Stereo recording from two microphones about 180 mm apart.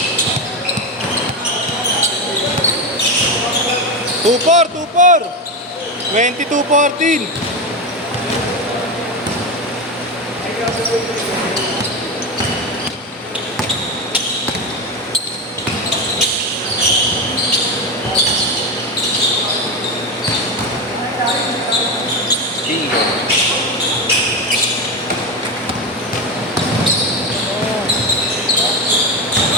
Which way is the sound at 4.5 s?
45° right (ahead or behind).